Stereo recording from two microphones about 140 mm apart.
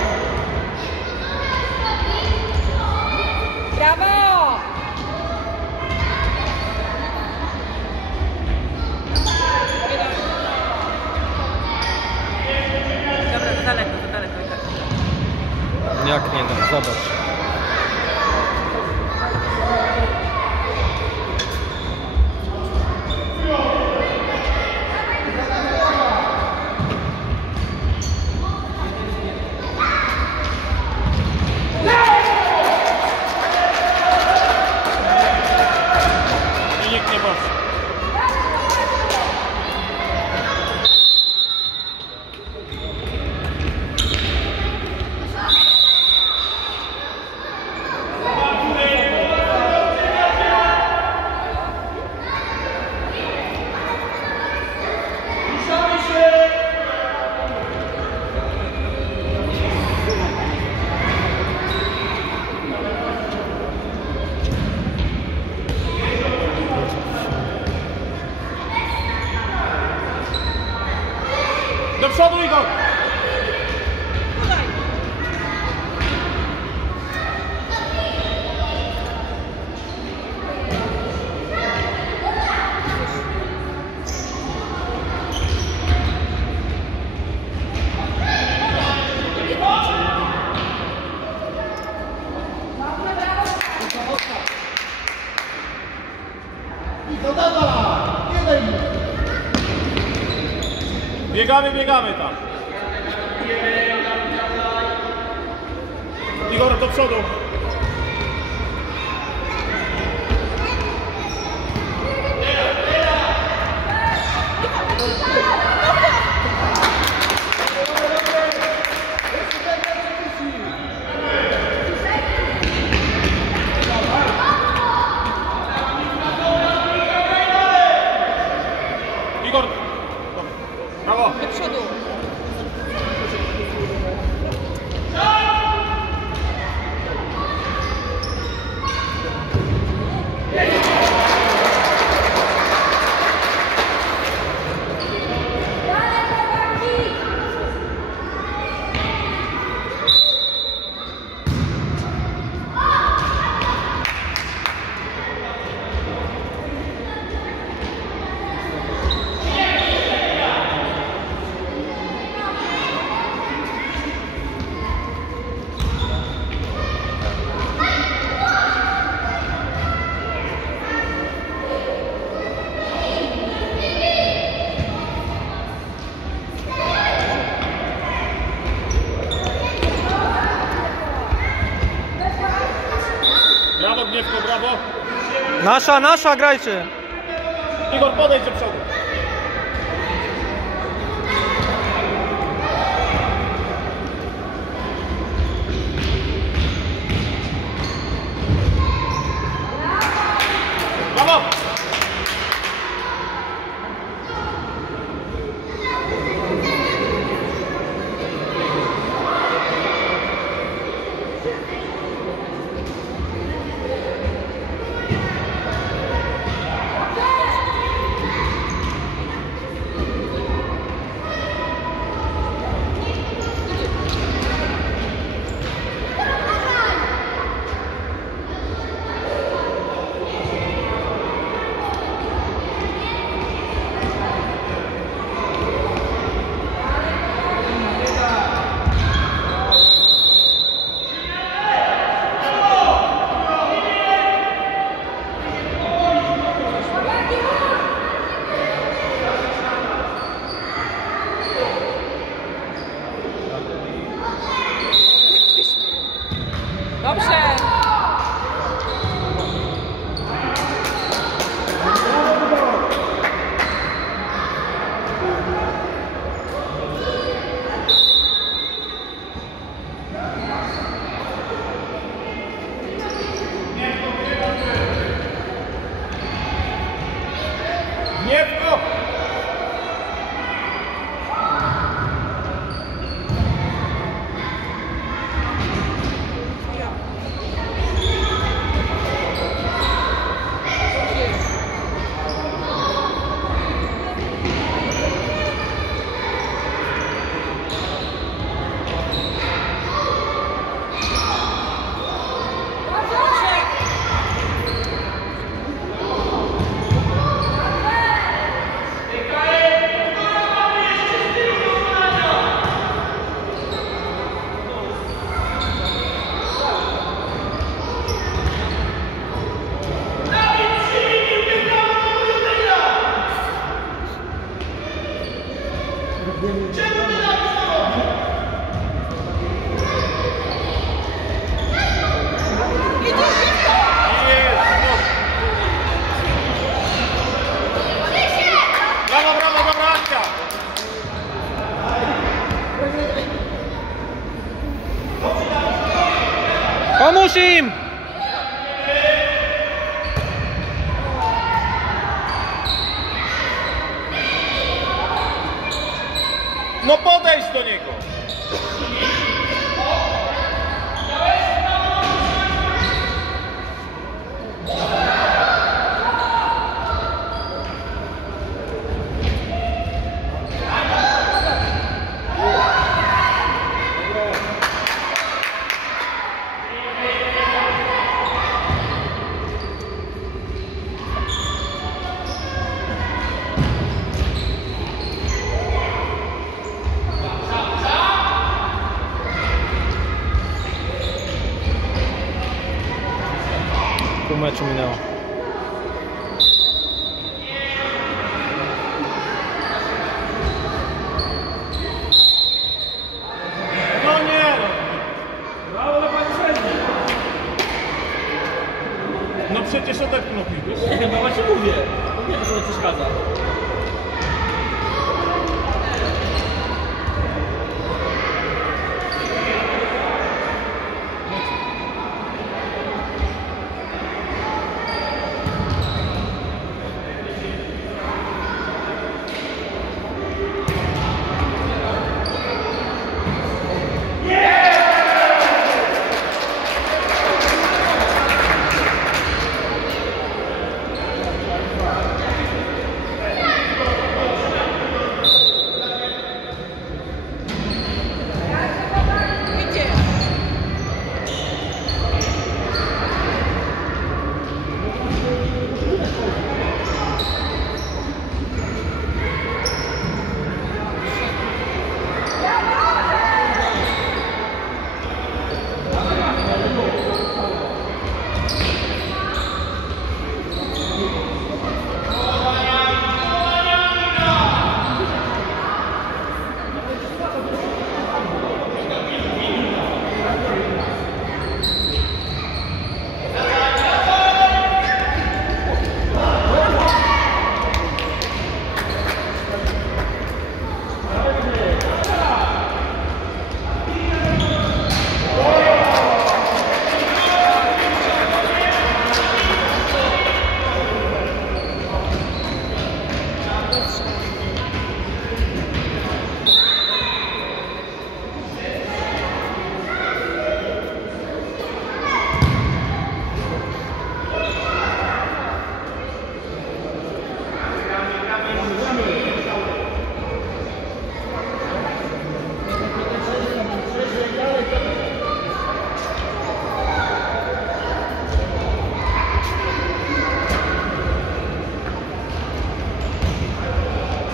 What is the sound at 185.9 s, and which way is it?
Speech, 10° right (ahead or behind).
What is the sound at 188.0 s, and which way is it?
A man's voice, 50° right (ahead or behind).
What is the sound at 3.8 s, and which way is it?
Vehicle, 50° left (ahead or behind).